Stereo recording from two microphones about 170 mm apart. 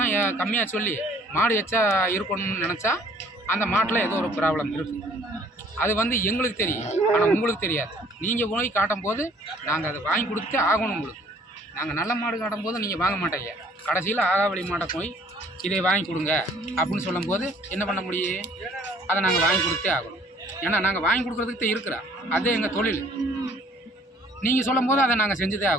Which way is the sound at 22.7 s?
15° left (ahead or behind).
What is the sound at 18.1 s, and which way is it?
A man's voice, 50° left (ahead or behind).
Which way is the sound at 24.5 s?
15° left (ahead or behind).